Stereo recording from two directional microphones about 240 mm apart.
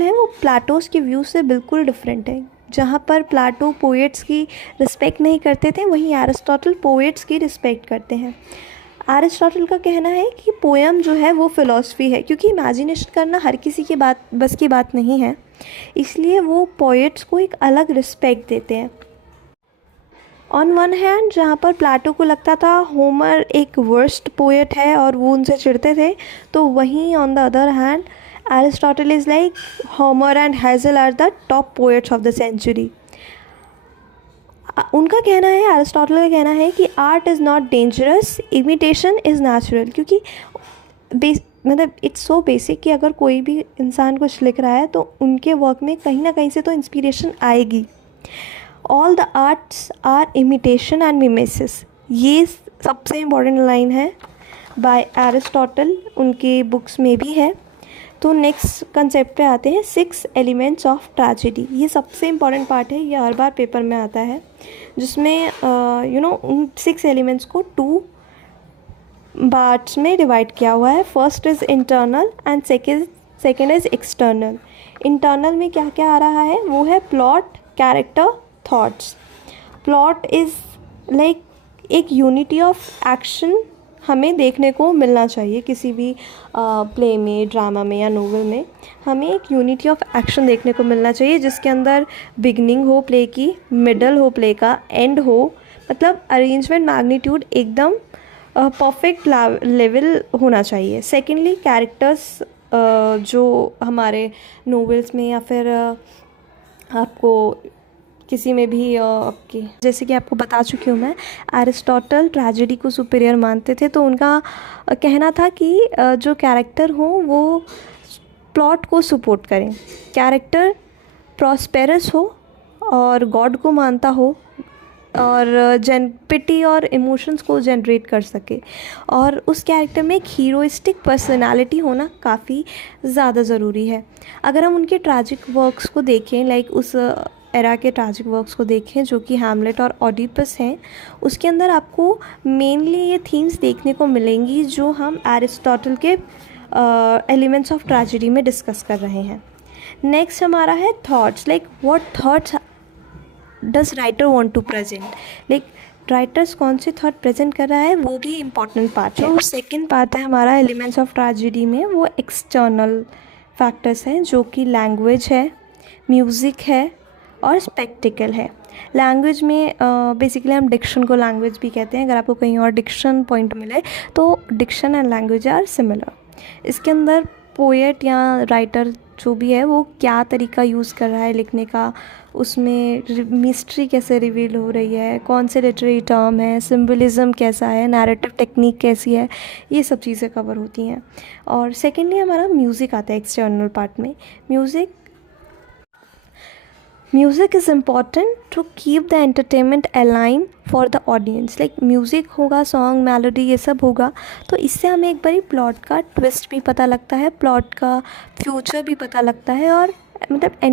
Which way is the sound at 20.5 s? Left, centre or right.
Right.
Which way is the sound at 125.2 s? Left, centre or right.
Right.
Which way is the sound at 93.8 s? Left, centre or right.
Right.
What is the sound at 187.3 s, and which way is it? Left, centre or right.
A woman's voice, right.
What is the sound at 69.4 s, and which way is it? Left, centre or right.
A woman's voice, right.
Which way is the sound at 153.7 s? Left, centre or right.
Right.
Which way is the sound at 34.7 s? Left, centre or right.
Right.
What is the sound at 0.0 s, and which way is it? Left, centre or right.
Speech, right.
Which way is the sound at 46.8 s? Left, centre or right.
Right.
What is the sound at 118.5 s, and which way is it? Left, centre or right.
A woman's voice, right.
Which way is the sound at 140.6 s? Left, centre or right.
Right.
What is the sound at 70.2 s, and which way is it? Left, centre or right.
A woman's voice, right.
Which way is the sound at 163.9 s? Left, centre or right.
Right.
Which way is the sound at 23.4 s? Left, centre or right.
Right.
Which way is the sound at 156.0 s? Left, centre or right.
Right.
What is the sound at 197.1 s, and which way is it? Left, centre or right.
A woman's voice, right.